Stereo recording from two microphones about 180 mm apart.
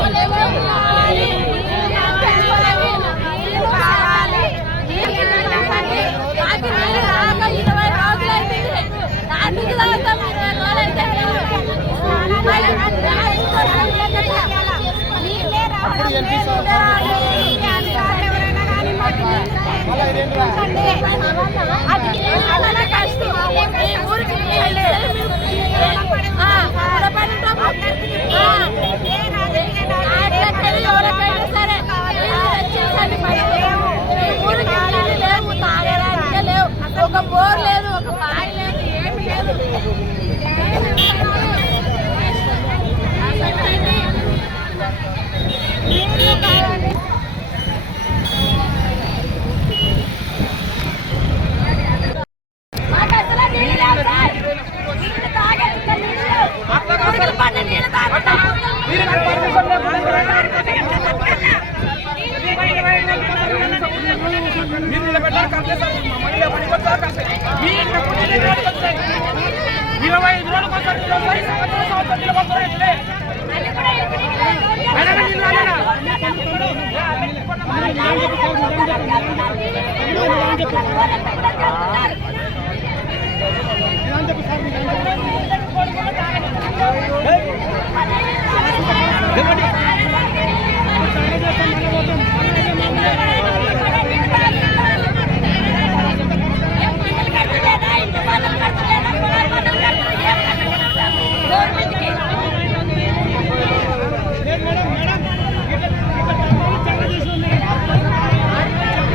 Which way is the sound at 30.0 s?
15° right (ahead or behind).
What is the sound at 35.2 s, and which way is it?
Vehicle, 15° right (ahead or behind).